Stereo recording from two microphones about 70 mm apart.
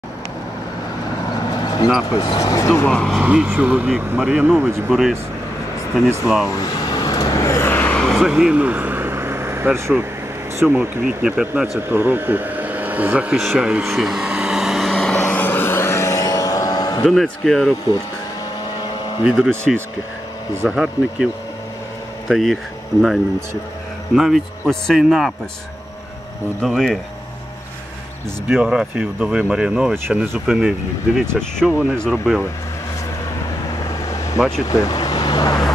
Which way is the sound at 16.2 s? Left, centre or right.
Left.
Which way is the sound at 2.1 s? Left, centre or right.
Left.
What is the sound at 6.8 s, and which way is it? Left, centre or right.
Vehicle, left.